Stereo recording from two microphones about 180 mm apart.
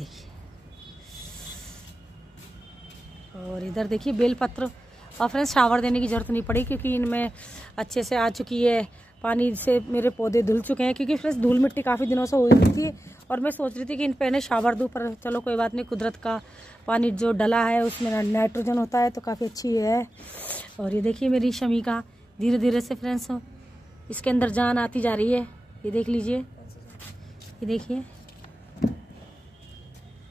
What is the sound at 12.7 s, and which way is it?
Speech, 15° left (ahead or behind).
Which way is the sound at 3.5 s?
Centre (ahead or behind).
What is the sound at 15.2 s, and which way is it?
Speech, 10° left (ahead or behind).